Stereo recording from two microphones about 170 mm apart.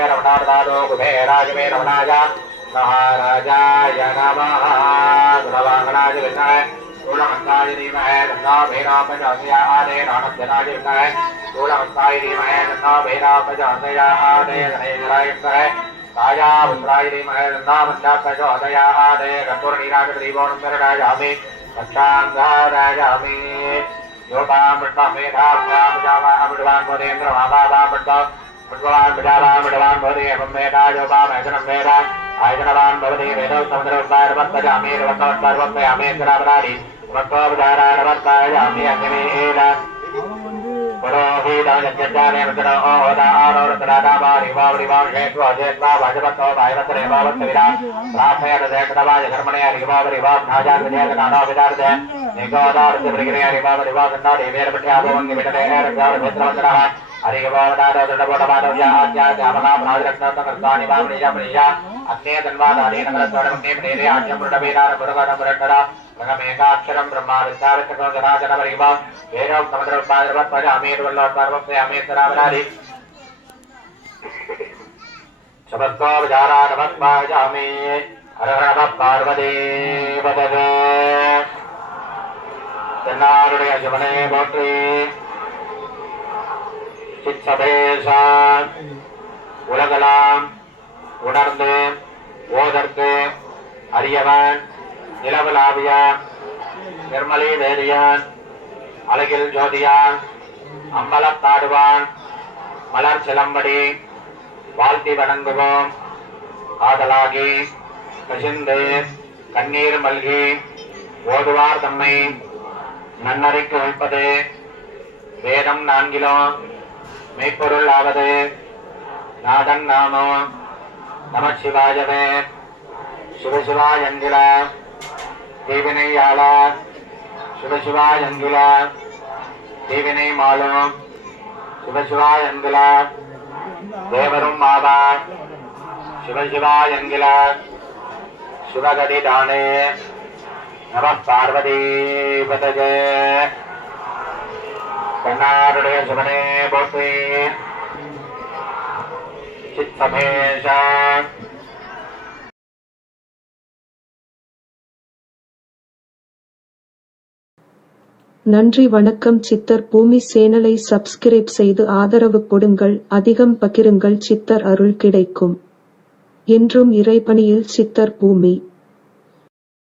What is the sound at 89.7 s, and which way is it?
Speech, 35° left (ahead or behind).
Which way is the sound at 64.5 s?
35° left (ahead or behind).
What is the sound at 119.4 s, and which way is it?
Speech, 30° left (ahead or behind).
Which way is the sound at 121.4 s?
35° left (ahead or behind).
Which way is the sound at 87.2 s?
35° left (ahead or behind).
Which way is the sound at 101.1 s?
35° left (ahead or behind).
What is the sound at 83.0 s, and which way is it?
A man's voice, 35° left (ahead or behind).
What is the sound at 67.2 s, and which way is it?
A man's voice, 40° left (ahead or behind).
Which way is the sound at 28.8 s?
35° left (ahead or behind).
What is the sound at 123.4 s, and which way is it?
A man's voice, 25° left (ahead or behind).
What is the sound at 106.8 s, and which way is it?
A man's voice, 35° left (ahead or behind).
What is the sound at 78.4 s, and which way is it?
A man's voice, 30° left (ahead or behind).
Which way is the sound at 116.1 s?
35° left (ahead or behind).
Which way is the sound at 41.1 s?
40° left (ahead or behind).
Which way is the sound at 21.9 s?
20° left (ahead or behind).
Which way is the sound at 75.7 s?
10° left (ahead or behind).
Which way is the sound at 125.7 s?
25° left (ahead or behind).